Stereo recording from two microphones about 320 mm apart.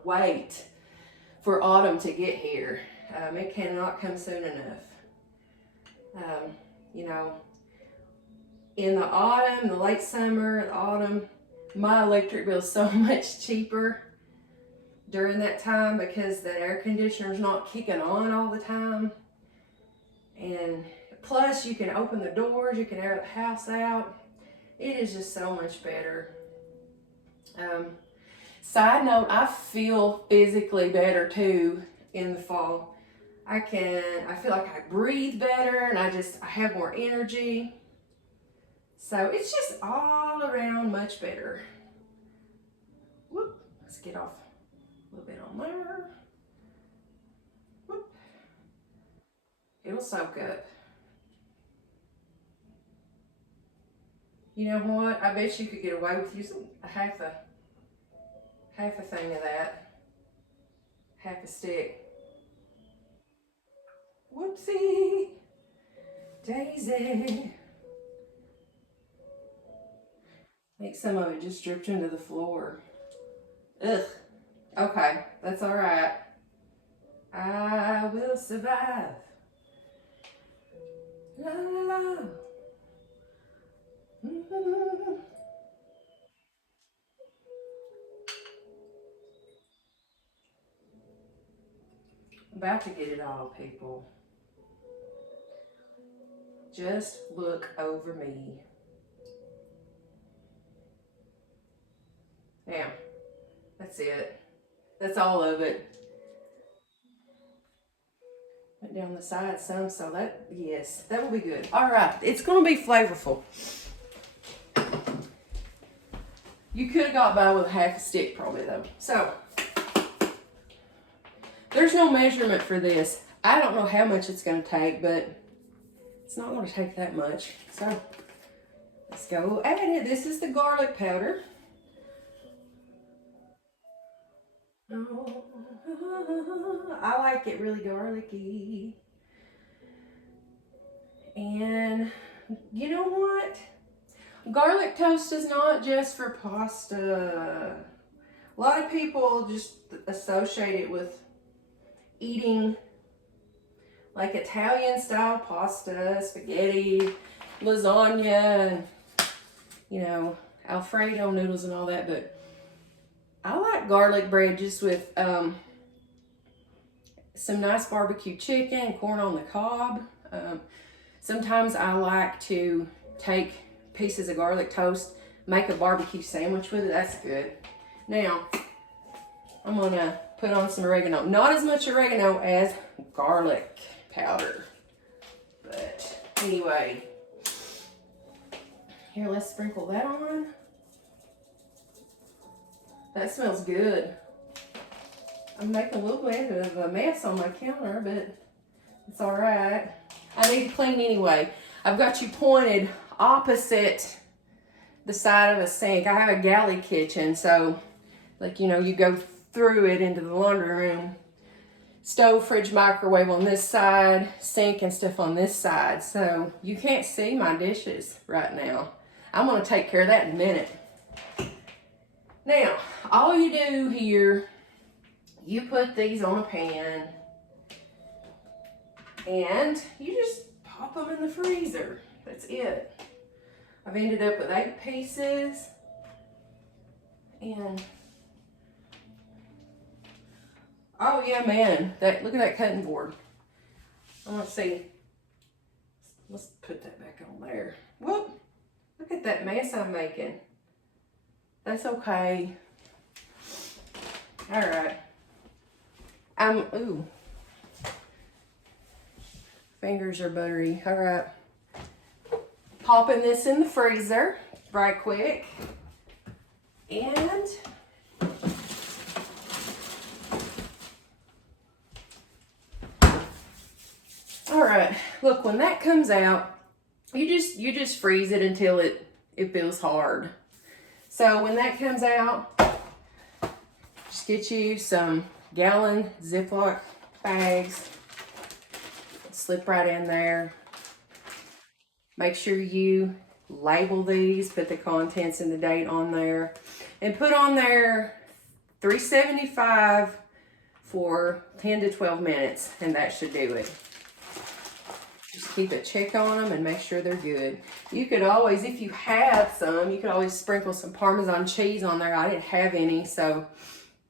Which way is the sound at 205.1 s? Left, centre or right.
Centre.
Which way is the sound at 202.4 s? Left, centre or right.
Centre.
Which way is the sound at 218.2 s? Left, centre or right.
Centre.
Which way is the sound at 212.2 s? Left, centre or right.
Centre.